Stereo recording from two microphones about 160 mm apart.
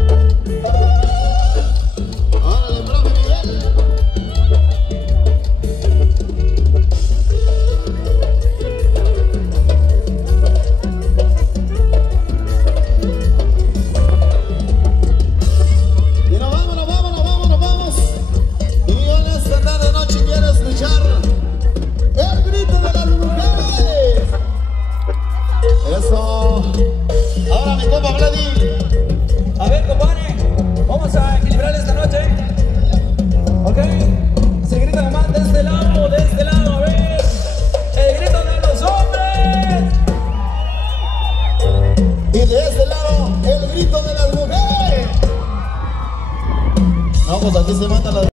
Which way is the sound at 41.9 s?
20° left (ahead or behind).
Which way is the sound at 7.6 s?
25° left (ahead or behind).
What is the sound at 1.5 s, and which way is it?
Music, 60° left (ahead or behind).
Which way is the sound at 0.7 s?
50° left (ahead or behind).